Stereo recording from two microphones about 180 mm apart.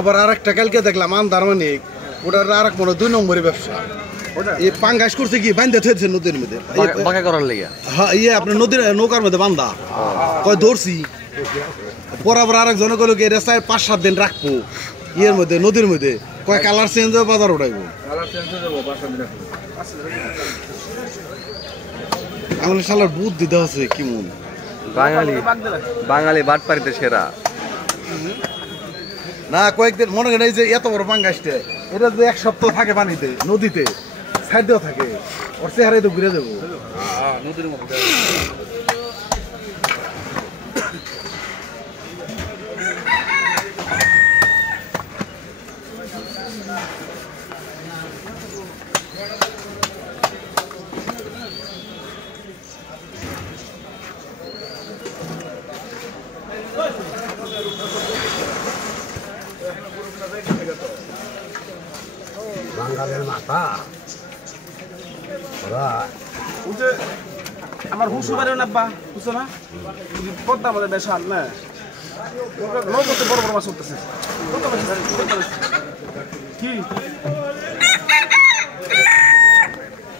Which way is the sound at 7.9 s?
50° right (ahead or behind).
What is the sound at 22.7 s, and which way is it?
Speech, 50° right (ahead or behind).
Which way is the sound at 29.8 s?
25° right (ahead or behind).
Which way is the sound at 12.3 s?
55° right (ahead or behind).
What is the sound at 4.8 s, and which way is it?
Speech, 50° right (ahead or behind).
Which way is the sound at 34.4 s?
35° left (ahead or behind).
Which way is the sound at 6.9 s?
10° right (ahead or behind).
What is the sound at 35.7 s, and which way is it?
Speech, 40° left (ahead or behind).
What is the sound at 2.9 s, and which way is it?
Speech, 45° right (ahead or behind).